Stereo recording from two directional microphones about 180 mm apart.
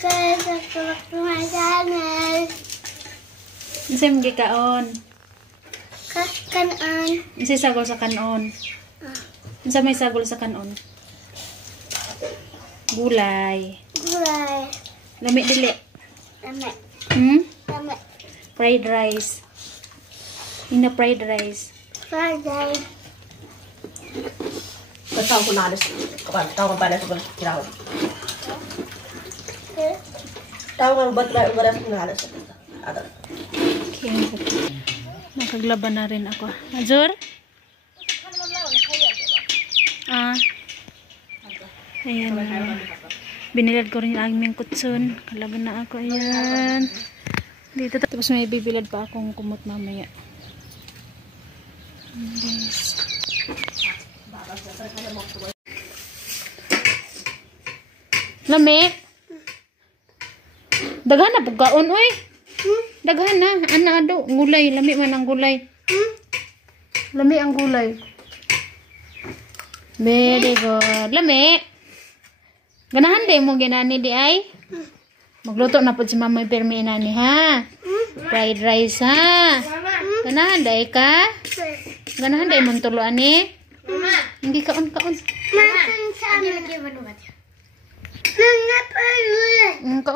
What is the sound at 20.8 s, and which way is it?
A woman's voice, 40° right (ahead or behind).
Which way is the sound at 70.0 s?
25° right (ahead or behind).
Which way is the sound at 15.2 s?
45° right (ahead or behind).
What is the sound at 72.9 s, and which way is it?
A woman's voice, 30° right (ahead or behind).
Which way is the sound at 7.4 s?
40° right (ahead or behind).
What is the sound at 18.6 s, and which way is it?
Speech, 40° right (ahead or behind).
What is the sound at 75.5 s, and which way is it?
A woman's voice, 25° right (ahead or behind).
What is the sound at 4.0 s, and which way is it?
A woman's voice, 40° right (ahead or behind).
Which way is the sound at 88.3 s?
20° right (ahead or behind).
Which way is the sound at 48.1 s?
20° right (ahead or behind).